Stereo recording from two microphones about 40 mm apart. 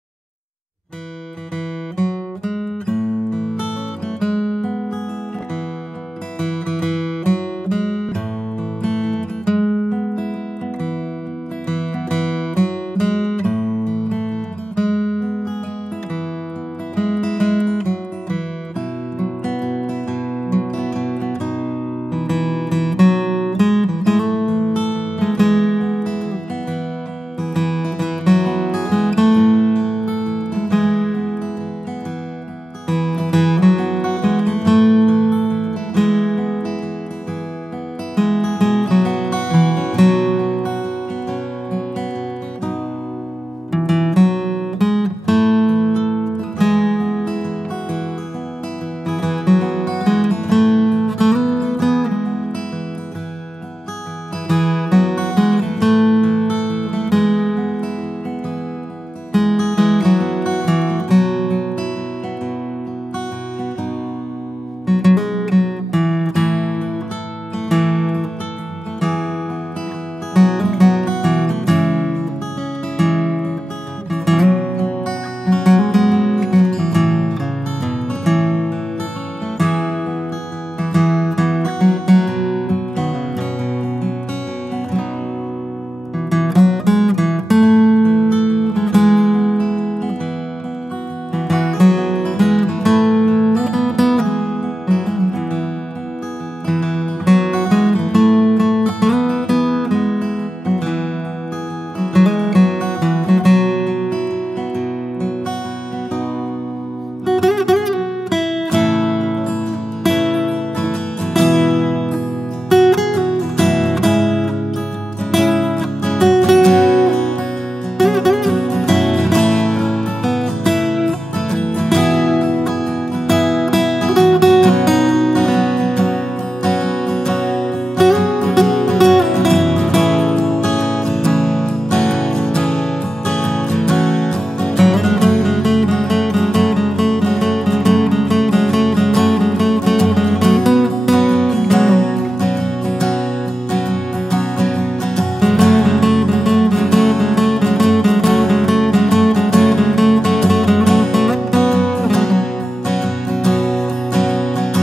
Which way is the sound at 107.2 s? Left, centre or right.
Centre.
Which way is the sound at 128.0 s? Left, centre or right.
Centre.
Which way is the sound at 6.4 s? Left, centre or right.
Centre.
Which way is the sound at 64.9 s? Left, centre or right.
Centre.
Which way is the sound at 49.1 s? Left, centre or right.
Centre.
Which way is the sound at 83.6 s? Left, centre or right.
Centre.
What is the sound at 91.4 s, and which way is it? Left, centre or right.
Music, centre.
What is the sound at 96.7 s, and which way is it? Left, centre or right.
Music, centre.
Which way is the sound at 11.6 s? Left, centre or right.
Centre.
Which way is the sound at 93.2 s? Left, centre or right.
Centre.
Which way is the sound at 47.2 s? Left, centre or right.
Centre.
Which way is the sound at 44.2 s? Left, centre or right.
Centre.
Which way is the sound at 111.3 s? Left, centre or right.
Centre.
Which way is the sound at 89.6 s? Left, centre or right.
Centre.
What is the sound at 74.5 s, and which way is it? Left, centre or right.
Music, centre.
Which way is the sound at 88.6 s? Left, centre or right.
Centre.